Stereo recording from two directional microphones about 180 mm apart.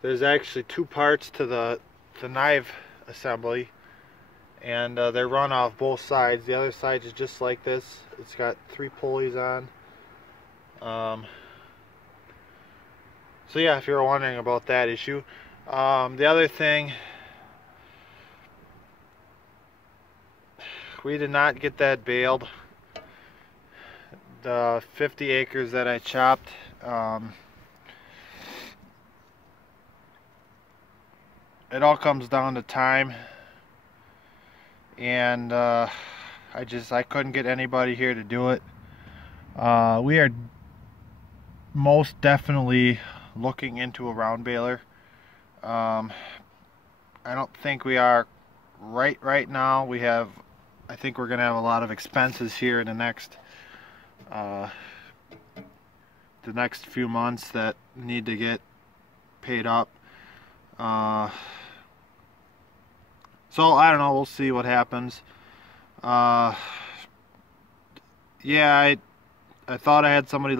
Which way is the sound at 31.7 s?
Centre (ahead or behind).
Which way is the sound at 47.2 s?
Centre (ahead or behind).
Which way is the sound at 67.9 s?
5° right (ahead or behind).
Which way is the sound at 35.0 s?
Centre (ahead or behind).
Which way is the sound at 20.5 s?
5° right (ahead or behind).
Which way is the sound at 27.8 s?
Centre (ahead or behind).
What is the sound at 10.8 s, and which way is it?
Speech, centre (ahead or behind).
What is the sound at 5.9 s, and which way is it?
Speech, 20° left (ahead or behind).